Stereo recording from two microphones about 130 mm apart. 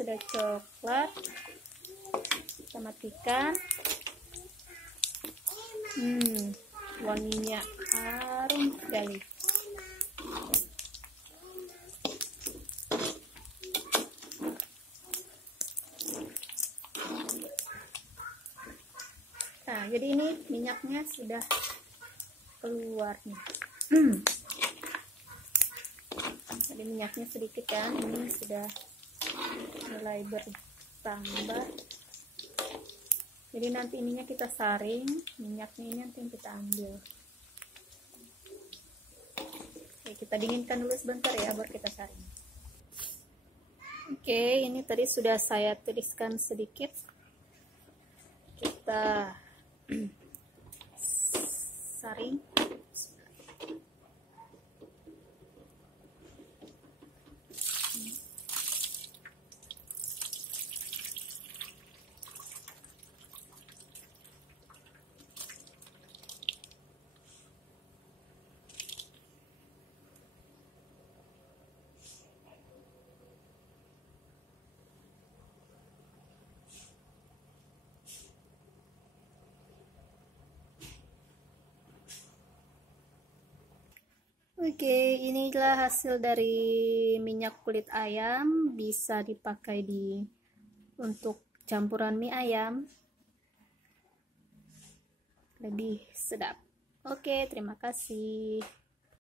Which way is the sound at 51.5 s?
15° right (ahead or behind).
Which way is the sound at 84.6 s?
20° right (ahead or behind).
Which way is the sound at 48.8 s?
15° right (ahead or behind).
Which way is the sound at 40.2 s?
20° right (ahead or behind).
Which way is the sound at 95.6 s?
15° right (ahead or behind).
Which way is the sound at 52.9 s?
15° right (ahead or behind).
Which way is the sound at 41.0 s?
40° right (ahead or behind).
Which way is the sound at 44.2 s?
10° right (ahead or behind).